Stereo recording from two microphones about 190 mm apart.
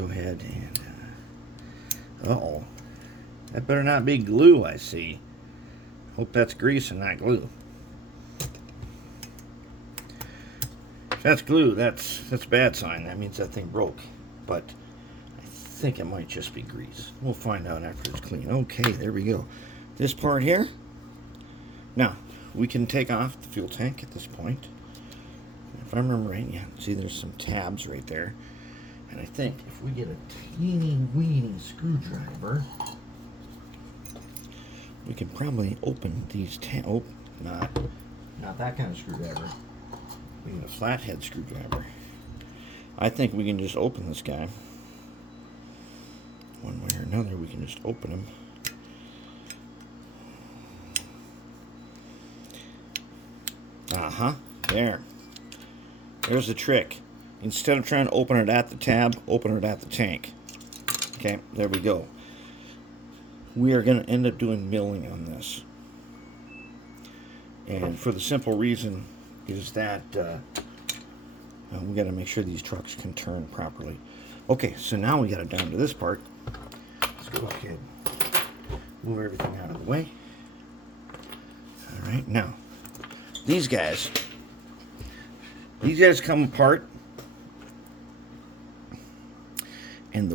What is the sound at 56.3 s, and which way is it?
Speech, 35° right (ahead or behind).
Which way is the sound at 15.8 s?
55° right (ahead or behind).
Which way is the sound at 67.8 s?
40° right (ahead or behind).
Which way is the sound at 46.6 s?
40° right (ahead or behind).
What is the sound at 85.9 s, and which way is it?
Speech, 65° right (ahead or behind).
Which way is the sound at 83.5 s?
Centre (ahead or behind).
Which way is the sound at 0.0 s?
60° right (ahead or behind).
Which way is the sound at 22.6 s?
45° right (ahead or behind).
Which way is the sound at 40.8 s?
45° right (ahead or behind).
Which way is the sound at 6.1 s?
65° right (ahead or behind).